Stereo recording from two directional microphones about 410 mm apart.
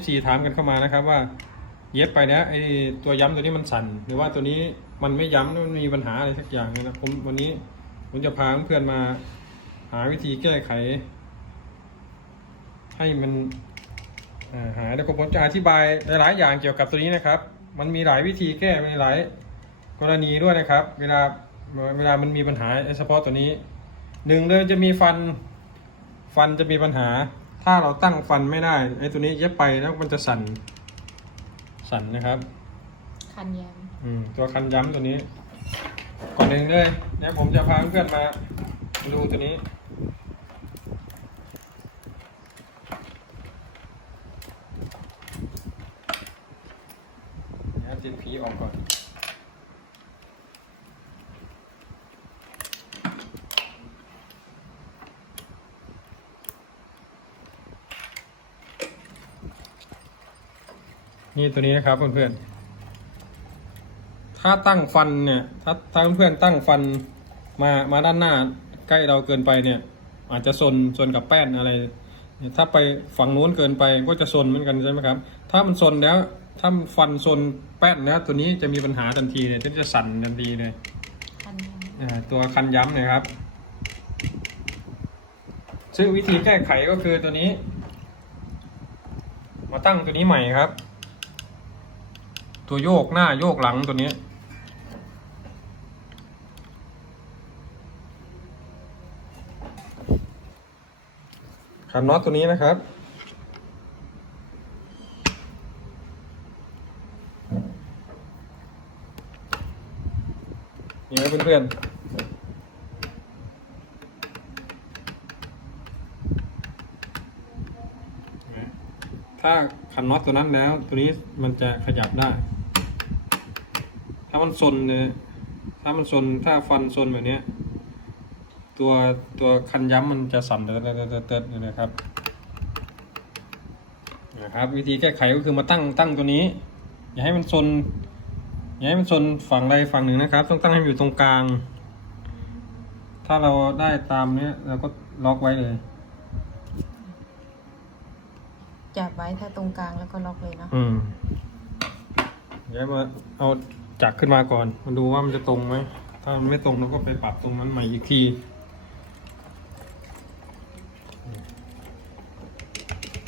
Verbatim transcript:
สี่ถามกันเข้ามานะครับว่าเย็บไปเนี่ยไอตัวย้ำตัวนี้มันสั่นหรือว่าตัวนี้มันไม่ย้ำมันมีปัญหาอะไรสักอย่างนะผมวันนี้ผมจะพาเพื่อนมาหาวิธีแก้ไขให้มันหาแล้วก็ผมจะอธิบายหลายๆอย่างเกี่ยวกับตัวนี้นะครับมันมีหลายวิธีแก้ในหลายกรณีด้วยนะครับเวลาเวลามันมีปัญหาเฉพาะตัวนี้หนึ่งเลยจะมีฟันฟันจะมีปัญหาถ้าเราตั้งฟันไม่ได้ไอ้ตัวนี้เย็บไปแล้วมันจะสั่นสั่นนะครับคันย้ำอืมตัวคันย้ำตัวนี้ก่อนหนึ่งเลยเนี่ยผมจะพาเพื่อนมาดูตัวนี้เนี่ยจินผีออกก่อนนี่ตัวนี้นะครับเพื่อนๆถ้าตั้งฟันเนี่ยถ้าถ้าเพื่อนตั้งฟันมามาด้านหน้าใกล้เราเกินไปเนี่ยอาจจะซนซนกับแป้นอะไรถ้าไปฝั่งนู้นเกินไปก็จะซนเหมือนกันใช่ไหมครับถ้ามันซนแล้วถ้าฟันซนแป้นแล้วตัวนี้จะมีปัญหาทันทีเลยจะสั่นทันทีเลยตัวคันย้ำนะครับซึ่งวิธีแก้ไขก็คือตัวนี้มาตั้งตัวนี้ใหม่ครับตัวโยกหน้าโยกหลังตัวนี้ขันน็อตตัวนี้นะครับนี่นะเพื่อนๆถ้าขันน็อตตัวนั้นแล้วตัวนี้มันจะขยับได้ถ้ามันซนเนี่ยถ้ามันซนถ้าฟันซนแบบนี้ตัวตัวคันย้ำมันจะสั่นเติร์ดเติร์ดเติร์ดนะครับนะครับวิธีแก้ไขก็คือมาตั้งตั้งตัวนี้อย่าให้มันซนอย่าให้มันซนฝั่งใดฝั่งหนึ่งนะครับต้องตั้งให้อยู่ตรงกลางถ้าเราได้ตามนี้เราก็ล็อกไว้เลยจับไว้ถ้าตรงกลางแล้วก็ล็อกเลยเนาะอืมเดี๋ยวมาเอาจักรขึ้นมาก่อนมาดูว่ามันจะตรงไหมถ้ามันไม่ตรงเราก็ไปปรับตรงนั้นใหม่อีกที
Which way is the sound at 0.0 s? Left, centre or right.
Centre.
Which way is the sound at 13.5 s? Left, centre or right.
Centre.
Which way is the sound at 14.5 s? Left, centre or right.
Left.